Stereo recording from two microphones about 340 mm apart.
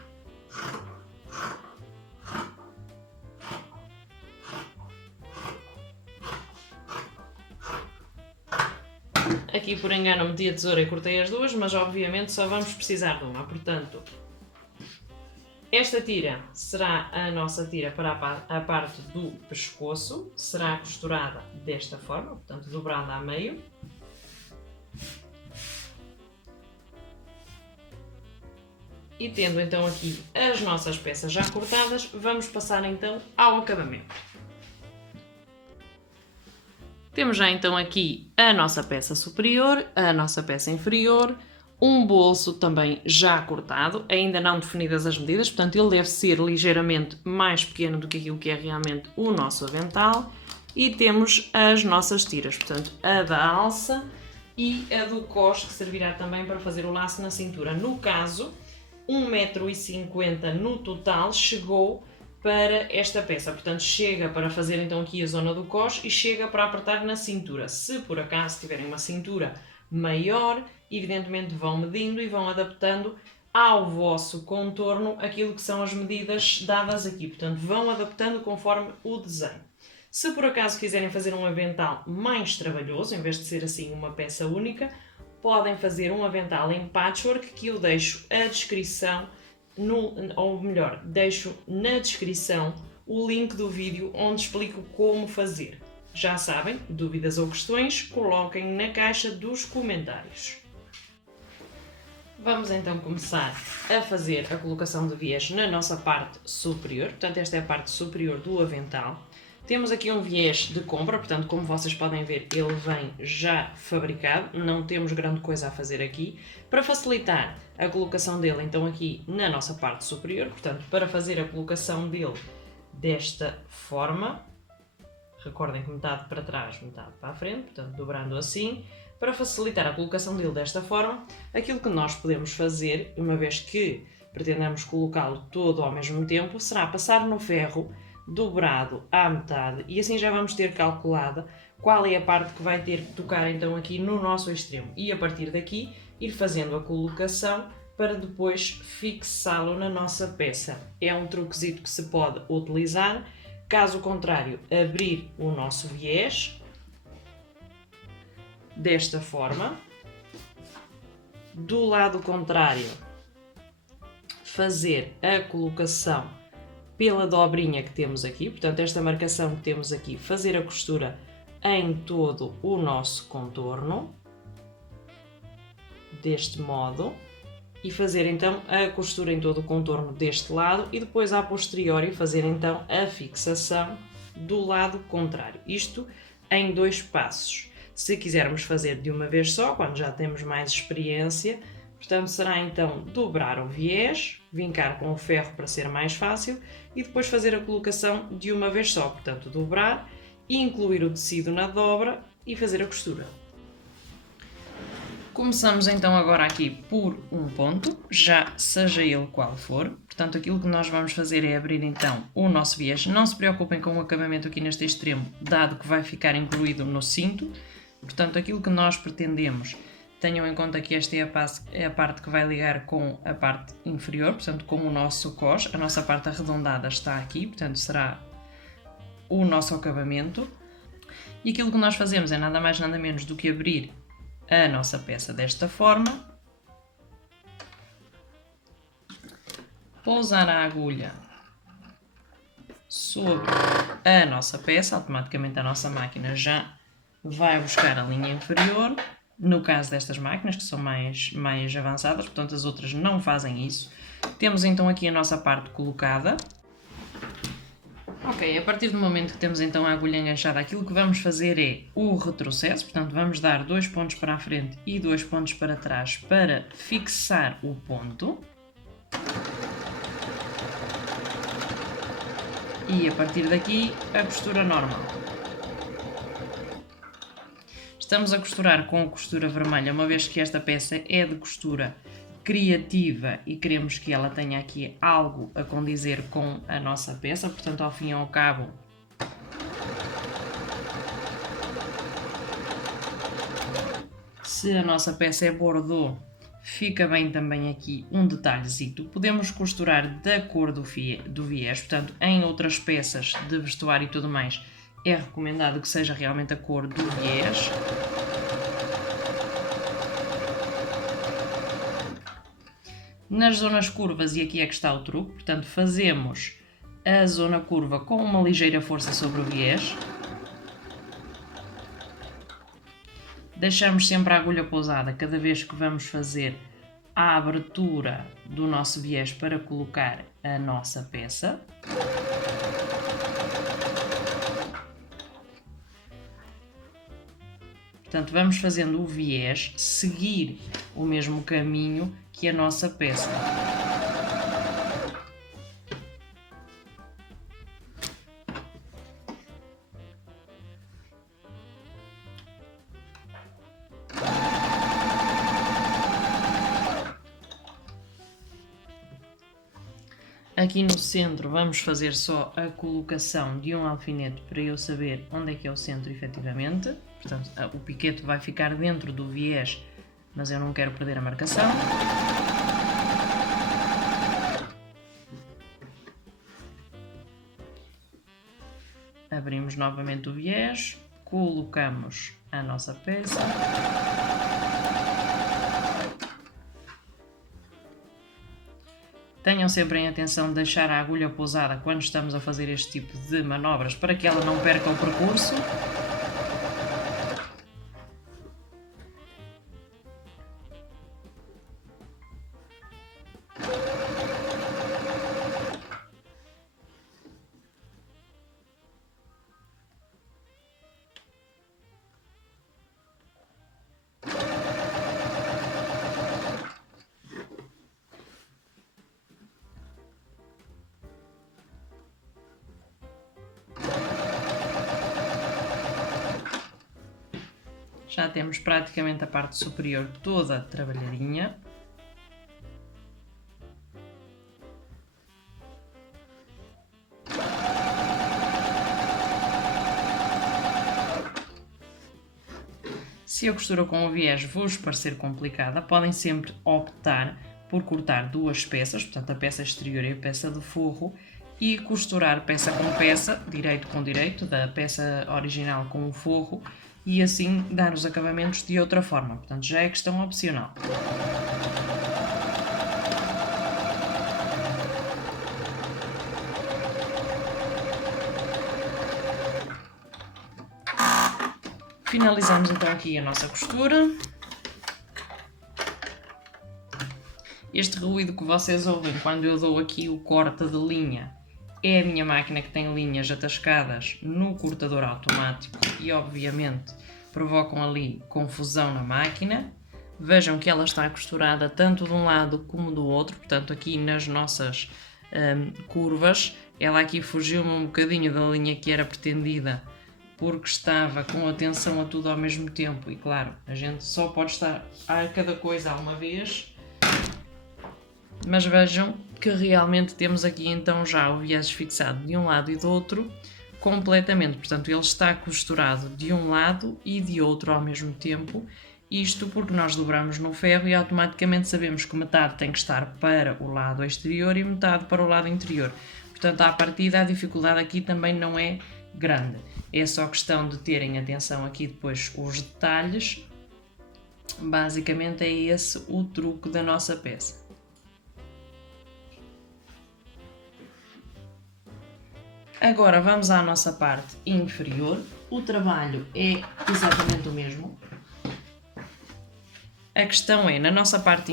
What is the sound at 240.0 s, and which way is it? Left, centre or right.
Speech, left.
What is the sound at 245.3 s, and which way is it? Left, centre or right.
Speech, left.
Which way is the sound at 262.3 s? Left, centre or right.
Left.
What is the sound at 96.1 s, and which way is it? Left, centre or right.
Speech, centre.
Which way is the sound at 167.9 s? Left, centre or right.
Centre.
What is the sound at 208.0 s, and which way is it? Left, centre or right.
Speech, left.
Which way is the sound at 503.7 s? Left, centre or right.
Left.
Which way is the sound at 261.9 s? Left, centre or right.
Left.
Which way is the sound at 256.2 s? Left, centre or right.
Left.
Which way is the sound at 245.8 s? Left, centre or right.
Left.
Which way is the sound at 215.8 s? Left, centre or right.
Left.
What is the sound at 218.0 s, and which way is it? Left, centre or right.
Speech, left.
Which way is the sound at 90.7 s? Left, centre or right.
Left.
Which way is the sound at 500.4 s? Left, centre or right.
Left.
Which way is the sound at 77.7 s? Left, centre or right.
Left.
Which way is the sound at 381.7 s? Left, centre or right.
Left.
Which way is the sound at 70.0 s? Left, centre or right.
Centre.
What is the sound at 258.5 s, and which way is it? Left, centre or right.
Speech, left.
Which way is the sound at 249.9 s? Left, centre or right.
Left.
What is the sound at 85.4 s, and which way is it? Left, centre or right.
Speech, left.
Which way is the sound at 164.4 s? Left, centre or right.
Centre.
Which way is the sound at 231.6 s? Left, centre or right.
Left.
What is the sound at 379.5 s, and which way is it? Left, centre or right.
Speech, left.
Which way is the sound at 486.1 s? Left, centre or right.
Left.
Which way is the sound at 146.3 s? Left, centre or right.
Centre.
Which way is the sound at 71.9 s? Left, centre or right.
Centre.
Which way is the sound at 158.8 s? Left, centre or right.
Left.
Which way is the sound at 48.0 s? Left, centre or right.
Centre.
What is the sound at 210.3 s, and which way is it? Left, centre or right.
Speech, left.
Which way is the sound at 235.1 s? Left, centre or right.
Left.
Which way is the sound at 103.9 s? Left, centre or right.
Centre.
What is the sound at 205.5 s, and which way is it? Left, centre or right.
Speech, left.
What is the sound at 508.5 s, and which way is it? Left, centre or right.
Speech, left.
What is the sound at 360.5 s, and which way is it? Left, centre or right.
Speech, left.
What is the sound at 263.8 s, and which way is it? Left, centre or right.
Speech, left.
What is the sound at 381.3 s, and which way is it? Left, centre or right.
Speech, left.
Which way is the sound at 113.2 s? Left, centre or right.
Centre.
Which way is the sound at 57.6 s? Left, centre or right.
Centre.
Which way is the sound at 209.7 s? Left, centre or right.
Left.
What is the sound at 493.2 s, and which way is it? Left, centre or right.
Speech, left.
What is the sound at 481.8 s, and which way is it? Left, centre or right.
Speech, left.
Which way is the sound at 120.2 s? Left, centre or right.
Left.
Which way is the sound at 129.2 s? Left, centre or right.
Centre.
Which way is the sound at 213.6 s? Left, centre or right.
Left.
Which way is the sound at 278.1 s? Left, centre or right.
Left.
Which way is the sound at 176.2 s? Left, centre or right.
Centre.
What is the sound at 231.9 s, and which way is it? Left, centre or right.
Speech, left.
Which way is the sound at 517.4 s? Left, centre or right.
Left.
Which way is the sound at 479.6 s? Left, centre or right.
Left.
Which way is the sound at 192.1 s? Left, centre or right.
Centre.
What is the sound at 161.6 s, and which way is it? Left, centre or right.
Speech, left.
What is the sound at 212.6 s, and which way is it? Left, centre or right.
Speech, left.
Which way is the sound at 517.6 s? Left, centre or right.
Left.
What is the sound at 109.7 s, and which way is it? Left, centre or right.
Speech, centre.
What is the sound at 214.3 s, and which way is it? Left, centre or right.
Speech, left.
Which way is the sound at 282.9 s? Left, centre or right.
Left.